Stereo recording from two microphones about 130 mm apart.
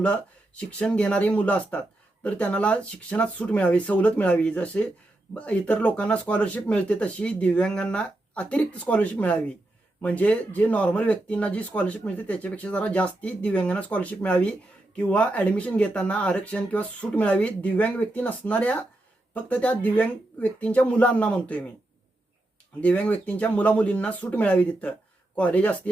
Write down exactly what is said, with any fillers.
मुलं शिक्षण घेणारी मुलं असतात तर त्यांना शिक्षणात सूट मिळावी, सवलत मिळावी, जसे इतर लोकांना स्कॉलरशिप मिळते तशी दिव्यांगांना अतिरिक्त स्कॉलरशिप मिळावी. म्हणजे जे नॉर्मल व्यक्तींना जी स्कॉलरशिप मिळते त्याच्यापेक्षा जरा जास्ती दिव्यांगांना स्कॉलरशिप मिळावी किंवा ॲडमिशन घेताना आरक्षण किंवा सूट मिळावी दिव्यांग व्यक्ती नसणाऱ्या, फक्त त्या दिव्यांग व्यक्तींच्या मुलांना म्हणतोय मी, दिव्यांग व्यक्तींच्या मुला मुलींना सूट मिळावी तिथं. कॉलेज असतील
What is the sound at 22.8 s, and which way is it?
Speech, 10° left (ahead or behind).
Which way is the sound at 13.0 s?
10° left (ahead or behind).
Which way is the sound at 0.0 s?
10° left (ahead or behind).